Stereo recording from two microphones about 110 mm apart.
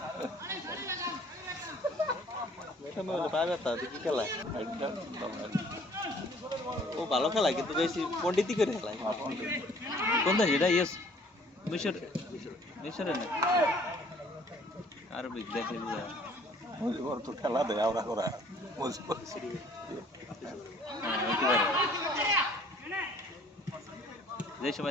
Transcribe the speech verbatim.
ও ভালো খেলায় কিন্তু বেশি পণ্ডিতি করে খেলায়। কোন দেশ এটা? ইয়েস মিশর, মিশরে না আর বিগ দেখে বুঝা ওর তো খেলা দেয় ওরা করা বুঝবো। হ্যাঁ, যে সময়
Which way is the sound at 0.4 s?
25° right (ahead or behind).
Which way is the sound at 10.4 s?
5° left (ahead or behind).